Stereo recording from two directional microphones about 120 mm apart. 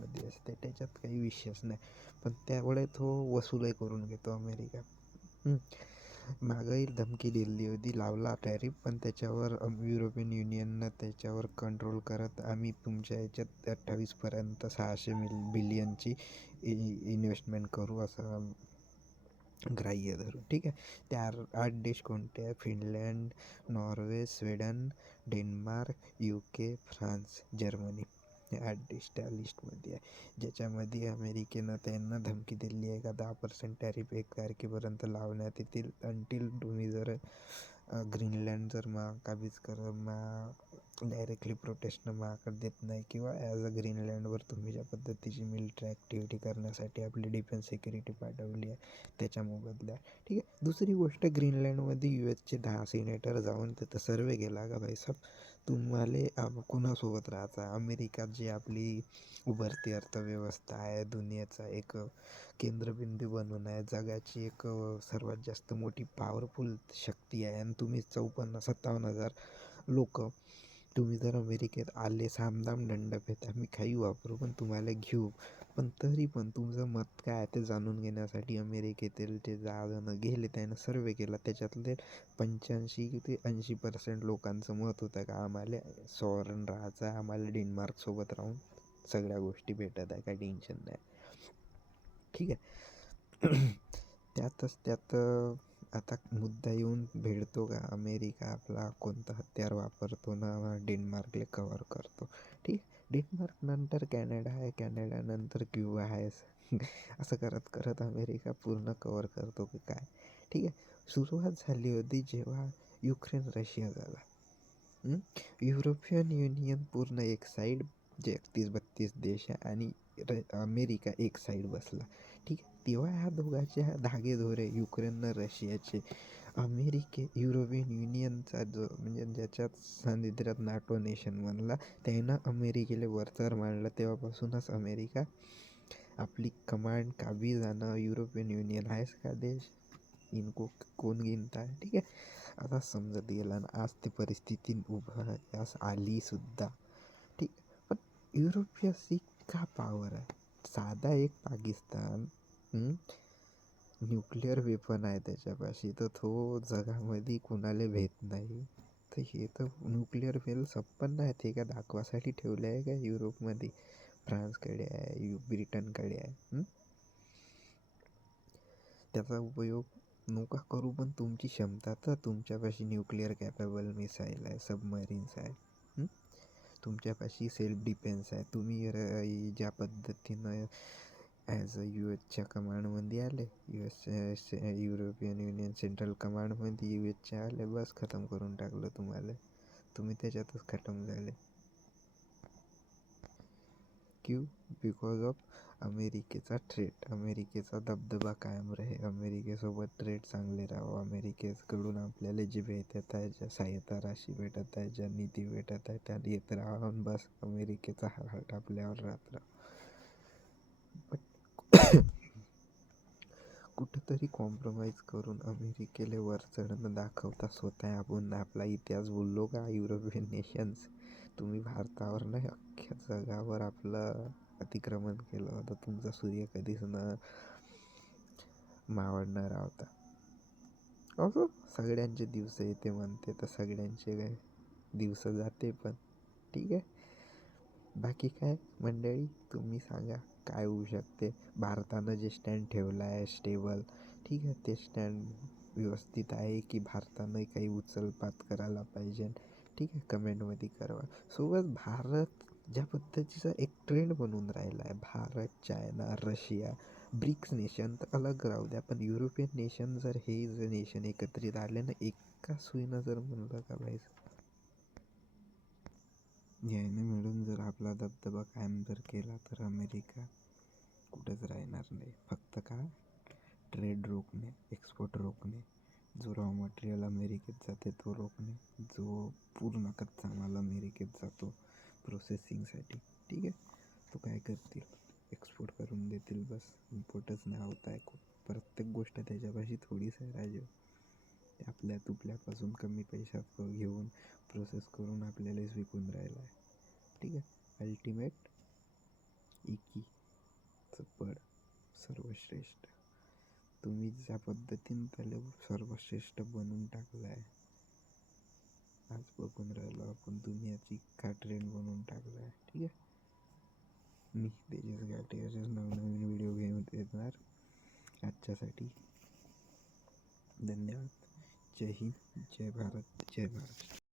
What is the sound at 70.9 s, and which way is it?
Speech, 15° left (ahead or behind).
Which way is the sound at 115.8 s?
15° left (ahead or behind).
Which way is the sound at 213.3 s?
20° left (ahead or behind).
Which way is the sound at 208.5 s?
20° left (ahead or behind).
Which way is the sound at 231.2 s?
15° left (ahead or behind).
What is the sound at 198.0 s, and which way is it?
Speech, 10° left (ahead or behind).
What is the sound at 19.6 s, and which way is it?
Speech, 15° left (ahead or behind).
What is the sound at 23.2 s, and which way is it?
Speech, 15° left (ahead or behind).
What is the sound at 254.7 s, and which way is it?
Speech, 15° left (ahead or behind).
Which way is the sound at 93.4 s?
20° left (ahead or behind).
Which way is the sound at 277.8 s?
20° left (ahead or behind).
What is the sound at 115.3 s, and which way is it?
Speech, 15° left (ahead or behind).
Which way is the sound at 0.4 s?
15° left (ahead or behind).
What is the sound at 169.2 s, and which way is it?
Speech, 20° left (ahead or behind).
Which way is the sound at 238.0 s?
20° left (ahead or behind).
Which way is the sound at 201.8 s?
35° left (ahead or behind).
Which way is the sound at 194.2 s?
15° left (ahead or behind).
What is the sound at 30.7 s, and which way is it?
Speech, 15° left (ahead or behind).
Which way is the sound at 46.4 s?
15° left (ahead or behind).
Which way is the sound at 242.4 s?
25° left (ahead or behind).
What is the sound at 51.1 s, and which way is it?
Speech, 15° left (ahead or behind).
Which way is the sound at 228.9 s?
25° left (ahead or behind).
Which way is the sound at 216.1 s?
15° left (ahead or behind).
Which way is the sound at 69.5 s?
15° left (ahead or behind).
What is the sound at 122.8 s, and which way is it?
Speech, 15° left (ahead or behind).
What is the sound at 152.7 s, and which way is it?
Speech, 30° left (ahead or behind).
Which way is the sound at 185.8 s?
15° left (ahead or behind).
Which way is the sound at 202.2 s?
15° left (ahead or behind).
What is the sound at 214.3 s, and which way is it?
Speech, 25° left (ahead or behind).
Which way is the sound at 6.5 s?
15° left (ahead or behind).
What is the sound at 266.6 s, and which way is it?
Speech, 15° left (ahead or behind).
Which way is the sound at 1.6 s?
25° left (ahead or behind).